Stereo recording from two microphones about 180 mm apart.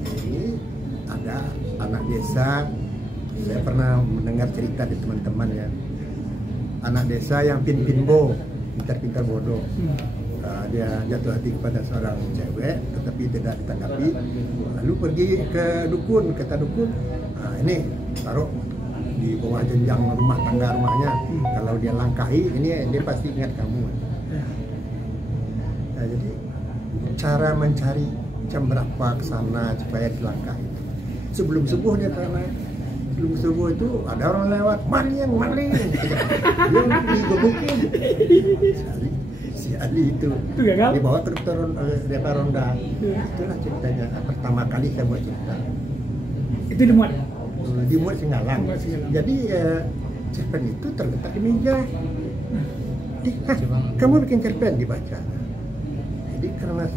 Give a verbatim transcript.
Ini ada anak desa, saya pernah mendengar cerita dari teman-teman ya, anak desa yang pin-pinbo, pintar-pintar bodoh. Uh, dia jatuh hati kepada seorang cewek tetapi tidak ditanggapi, lalu pergi ke dukun. Kata dukun, nah, ini taruh di bawah jenjang rumah tangga rumahnya, kalau dia langkahi ini dia pasti ingat kamu. Nah, jadi cara mencari jam berapa ke sana supaya dilangkahi. Sebelum subuh dia karena sebelum subuh itu ada orang lewat, maling maling, dia digebukin. Si Ali itu, itu ya, dibawa ke dokter Desa Ronda. Ya. Itulah ceritanya. Pertama kali saya buat cerita. Itu dimuat? Dimuat Singgalang. Jadi eh, cerpen itu terletak di meja. Eh, kamu bikin cerpen dibaca. Jadi karena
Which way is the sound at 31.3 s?
10° right (ahead or behind).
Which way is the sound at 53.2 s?
15° right (ahead or behind).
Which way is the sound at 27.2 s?
15° right (ahead or behind).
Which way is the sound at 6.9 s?
15° right (ahead or behind).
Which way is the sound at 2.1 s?
15° right (ahead or behind).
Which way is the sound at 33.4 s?
15° right (ahead or behind).